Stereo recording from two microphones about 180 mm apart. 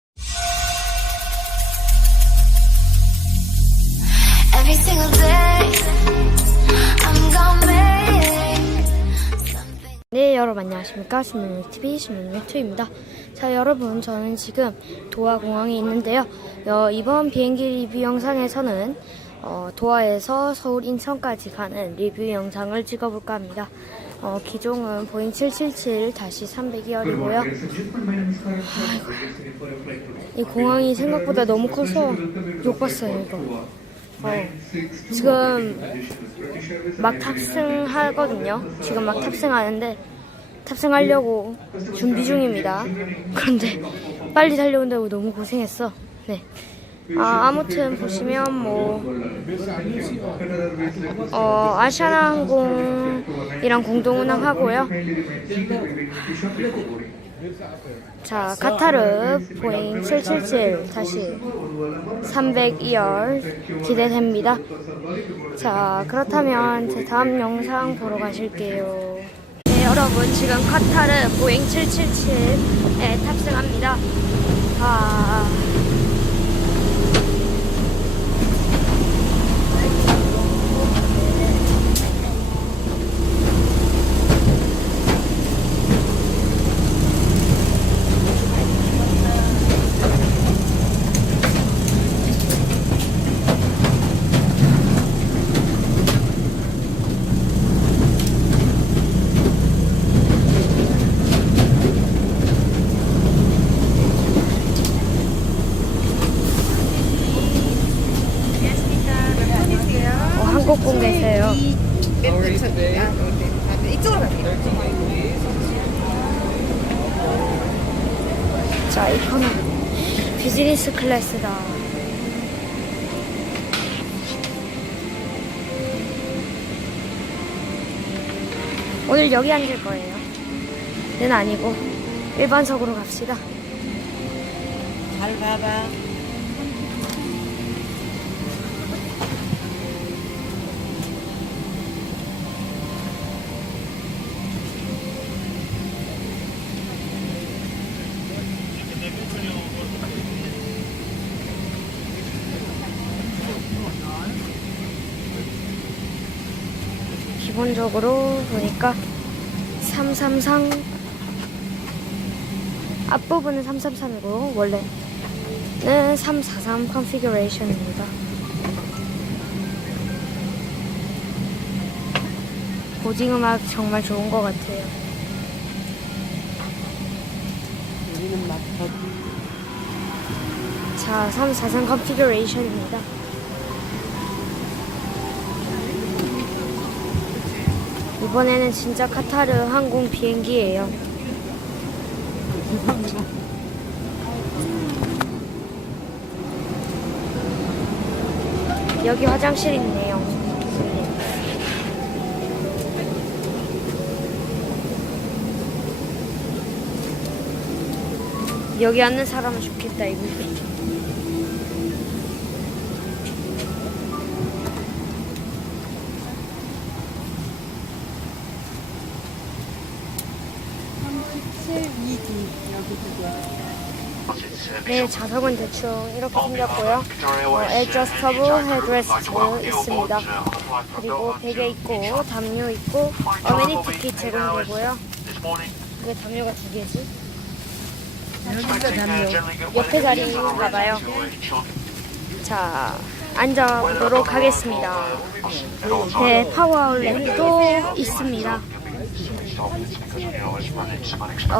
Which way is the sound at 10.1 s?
5° right (ahead or behind).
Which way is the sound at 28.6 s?
25° right (ahead or behind).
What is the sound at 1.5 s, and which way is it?
Music, centre (ahead or behind).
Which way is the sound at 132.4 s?
20° right (ahead or behind).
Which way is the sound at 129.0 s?
20° right (ahead or behind).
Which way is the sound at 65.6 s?
25° right (ahead or behind).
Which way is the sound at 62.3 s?
20° right (ahead or behind).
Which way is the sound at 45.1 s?
15° right (ahead or behind).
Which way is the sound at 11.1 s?
15° right (ahead or behind).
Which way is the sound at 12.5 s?
35° right (ahead or behind).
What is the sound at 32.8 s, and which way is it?
A woman's voice, centre (ahead or behind).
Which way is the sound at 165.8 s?
25° right (ahead or behind).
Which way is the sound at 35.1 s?
20° right (ahead or behind).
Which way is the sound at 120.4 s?
15° right (ahead or behind).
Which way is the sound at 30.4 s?
25° right (ahead or behind).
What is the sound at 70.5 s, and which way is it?
Speech, 5° left (ahead or behind).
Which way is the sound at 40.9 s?
10° left (ahead or behind).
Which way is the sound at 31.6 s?
30° right (ahead or behind).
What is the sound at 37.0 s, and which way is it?
Speech, 10° right (ahead or behind).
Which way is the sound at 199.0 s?
Centre (ahead or behind).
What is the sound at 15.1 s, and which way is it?
Speech, 35° right (ahead or behind).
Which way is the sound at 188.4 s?
20° right (ahead or behind).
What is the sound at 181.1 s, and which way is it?
Speech, 20° right (ahead or behind).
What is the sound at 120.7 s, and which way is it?
Speech, centre (ahead or behind).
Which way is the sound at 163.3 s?
15° right (ahead or behind).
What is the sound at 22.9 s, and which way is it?
Speech, 10° right (ahead or behind).